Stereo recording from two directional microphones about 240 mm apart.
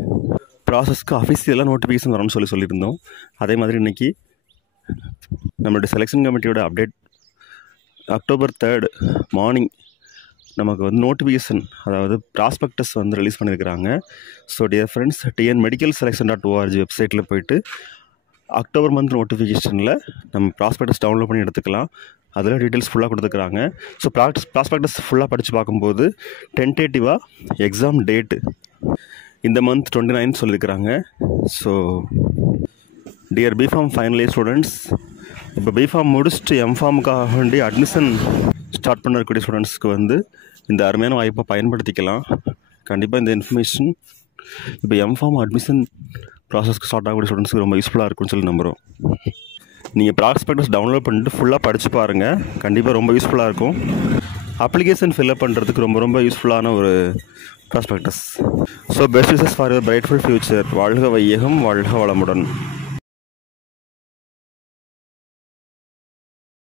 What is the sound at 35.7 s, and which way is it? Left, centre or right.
Speech, left.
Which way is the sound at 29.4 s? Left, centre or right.
Left.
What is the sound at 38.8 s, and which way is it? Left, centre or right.
Speech, left.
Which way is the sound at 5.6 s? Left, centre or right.
Left.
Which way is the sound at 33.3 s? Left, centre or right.
Left.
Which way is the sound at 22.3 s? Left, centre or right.
Left.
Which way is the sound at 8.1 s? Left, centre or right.
Left.